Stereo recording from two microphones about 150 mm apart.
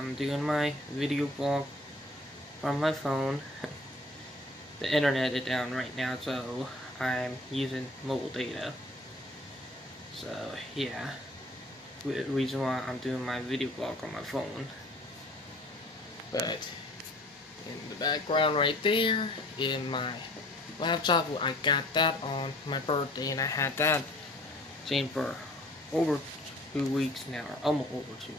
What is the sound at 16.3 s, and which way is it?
Speech, 25° left (ahead or behind).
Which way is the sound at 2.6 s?
Centre (ahead or behind).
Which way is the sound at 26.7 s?
5° left (ahead or behind).